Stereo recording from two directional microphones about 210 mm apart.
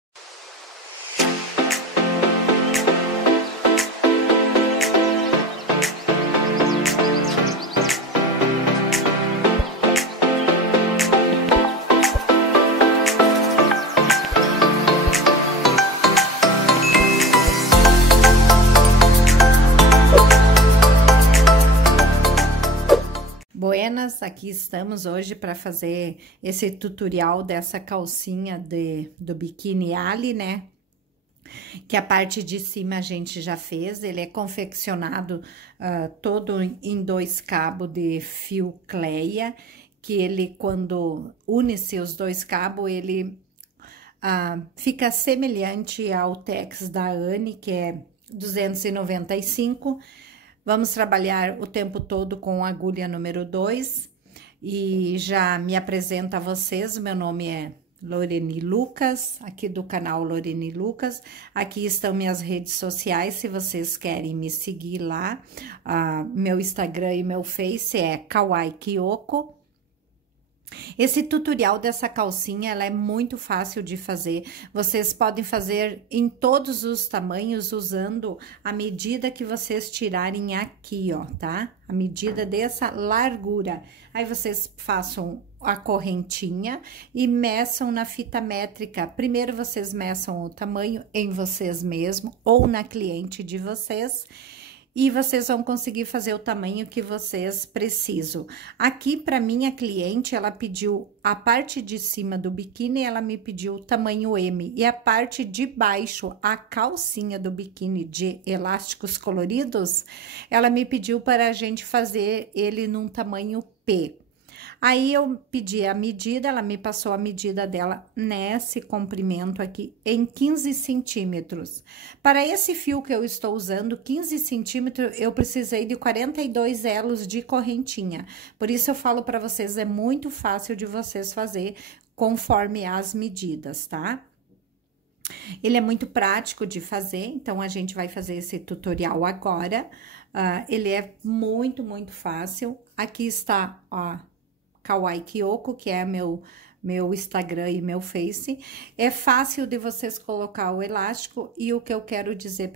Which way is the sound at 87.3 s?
45° right (ahead or behind).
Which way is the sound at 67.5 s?
50° right (ahead or behind).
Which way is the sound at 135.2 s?
50° right (ahead or behind).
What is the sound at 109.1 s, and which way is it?
A woman's voice, 50° right (ahead or behind).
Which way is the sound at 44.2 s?
45° right (ahead or behind).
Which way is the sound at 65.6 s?
45° right (ahead or behind).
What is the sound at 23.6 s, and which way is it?
A woman's voice, 45° right (ahead or behind).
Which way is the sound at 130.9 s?
45° right (ahead or behind).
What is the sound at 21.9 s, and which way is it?
Music, centre (ahead or behind).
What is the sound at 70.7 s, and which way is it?
A woman's voice, 50° right (ahead or behind).